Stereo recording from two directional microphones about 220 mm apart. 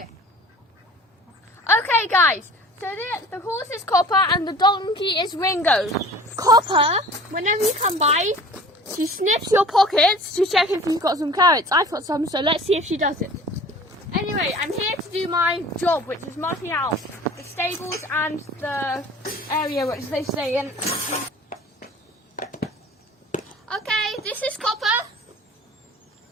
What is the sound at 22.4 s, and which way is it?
Chop, 40° left (ahead or behind).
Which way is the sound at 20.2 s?
Centre (ahead or behind).